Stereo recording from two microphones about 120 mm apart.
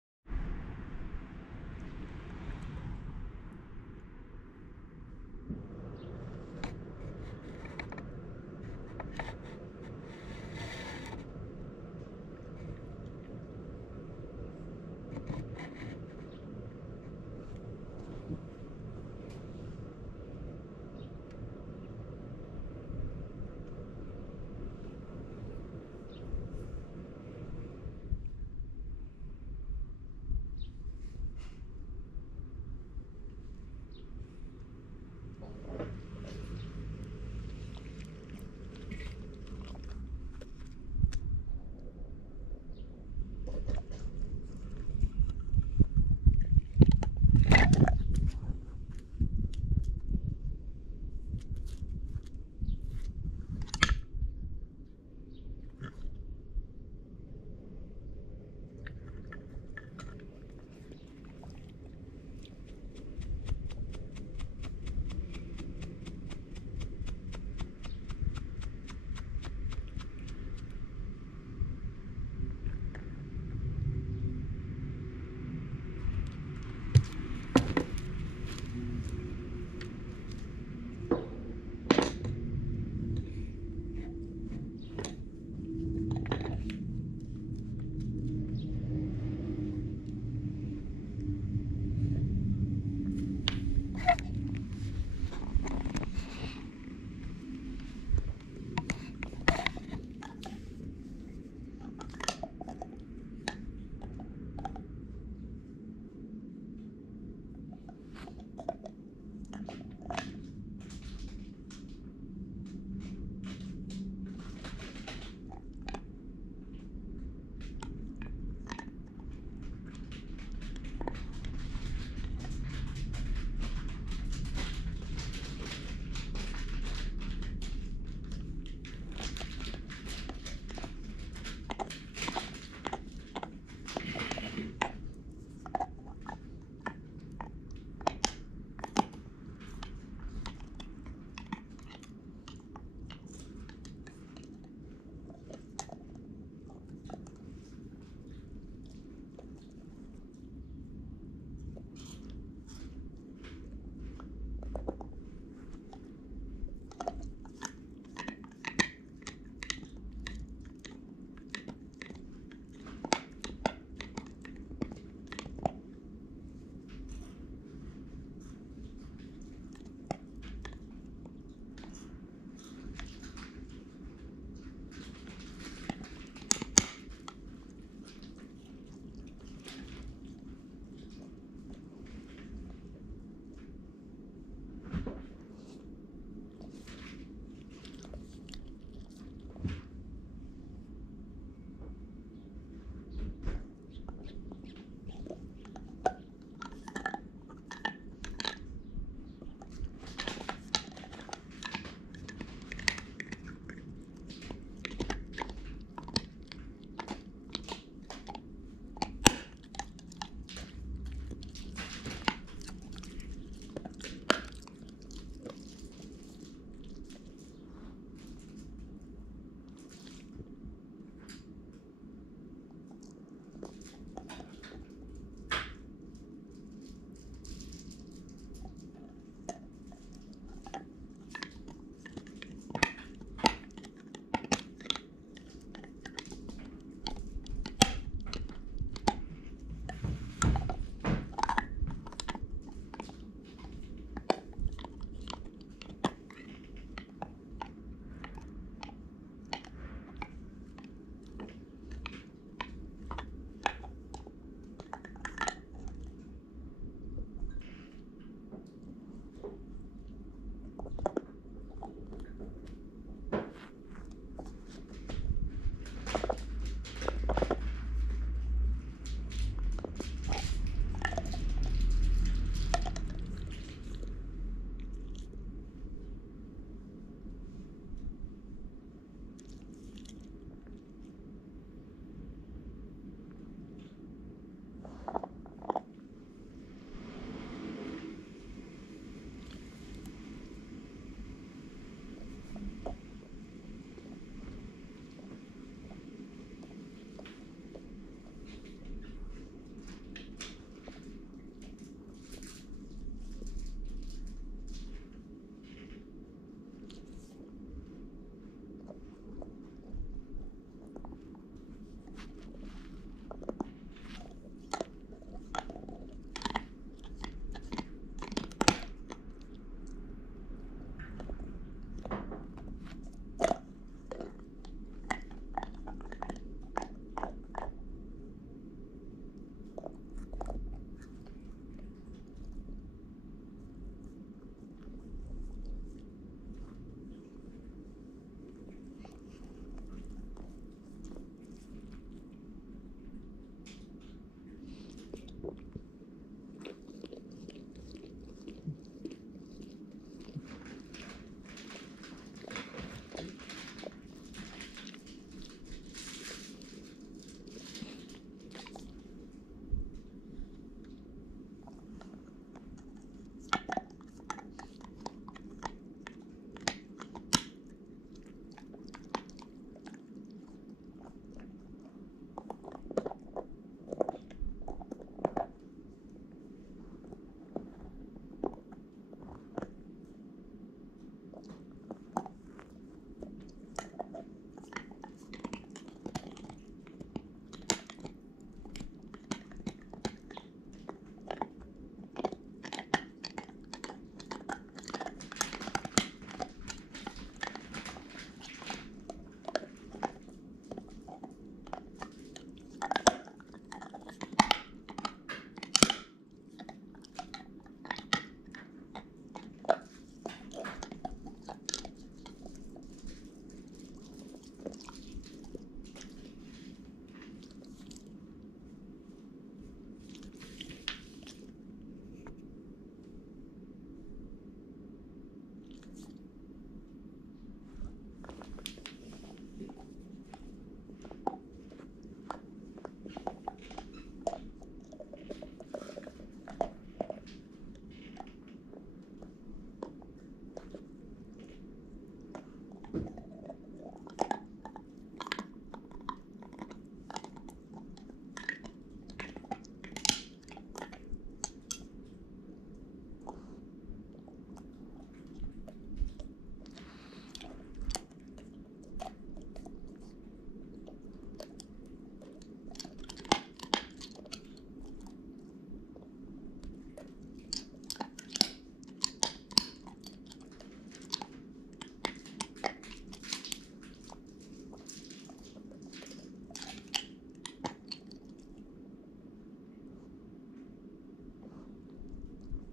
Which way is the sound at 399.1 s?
5° left (ahead or behind).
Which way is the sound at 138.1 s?
5° left (ahead or behind).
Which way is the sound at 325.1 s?
5° left (ahead or behind).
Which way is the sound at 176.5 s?
Centre (ahead or behind).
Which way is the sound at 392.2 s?
5° left (ahead or behind).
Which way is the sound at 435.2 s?
15° left (ahead or behind).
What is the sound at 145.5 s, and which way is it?
Chewing, centre (ahead or behind).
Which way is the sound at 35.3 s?
10° left (ahead or behind).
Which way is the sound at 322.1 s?
15° left (ahead or behind).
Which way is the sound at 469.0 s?
Centre (ahead or behind).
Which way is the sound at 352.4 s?
15° left (ahead or behind).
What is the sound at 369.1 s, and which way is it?
Chewing, 5° left (ahead or behind).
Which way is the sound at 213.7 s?
5° left (ahead or behind).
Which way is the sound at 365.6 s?
Centre (ahead or behind).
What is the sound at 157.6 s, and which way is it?
Biting, centre (ahead or behind).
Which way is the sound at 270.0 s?
15° left (ahead or behind).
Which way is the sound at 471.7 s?
5° left (ahead or behind).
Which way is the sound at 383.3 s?
5° left (ahead or behind).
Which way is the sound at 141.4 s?
Centre (ahead or behind).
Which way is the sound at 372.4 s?
5° left (ahead or behind).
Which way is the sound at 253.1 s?
5° left (ahead or behind).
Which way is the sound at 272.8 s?
5° left (ahead or behind).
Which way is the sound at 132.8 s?
5° left (ahead or behind).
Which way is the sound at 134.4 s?
20° left (ahead or behind).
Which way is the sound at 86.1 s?
15° left (ahead or behind).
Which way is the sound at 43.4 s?
10° left (ahead or behind).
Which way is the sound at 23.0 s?
15° left (ahead or behind).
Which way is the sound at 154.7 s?
5° left (ahead or behind).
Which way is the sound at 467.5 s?
5° left (ahead or behind).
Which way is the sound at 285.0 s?
5° left (ahead or behind).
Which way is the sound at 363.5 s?
Centre (ahead or behind).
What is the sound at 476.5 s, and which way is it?
Chewing, 5° left (ahead or behind).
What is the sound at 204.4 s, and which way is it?
Chewing, 5° left (ahead or behind).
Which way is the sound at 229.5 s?
Centre (ahead or behind).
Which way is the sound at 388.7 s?
Centre (ahead or behind).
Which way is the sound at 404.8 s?
Centre (ahead or behind).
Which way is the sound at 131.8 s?
15° left (ahead or behind).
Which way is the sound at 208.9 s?
5° left (ahead or behind).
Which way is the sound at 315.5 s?
5° left (ahead or behind).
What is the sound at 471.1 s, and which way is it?
Chewing, 5° left (ahead or behind).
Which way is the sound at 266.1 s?
15° left (ahead or behind).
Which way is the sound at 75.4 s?
10° left (ahead or behind).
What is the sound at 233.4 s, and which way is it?
Chopping, 5° left (ahead or behind).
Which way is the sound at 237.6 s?
5° left (ahead or behind).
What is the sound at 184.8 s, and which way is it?
Cupboard open or close, 15° left (ahead or behind).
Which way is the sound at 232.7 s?
5° left (ahead or behind).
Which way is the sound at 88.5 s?
15° left (ahead or behind).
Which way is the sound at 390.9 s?
5° left (ahead or behind).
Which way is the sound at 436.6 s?
Centre (ahead or behind).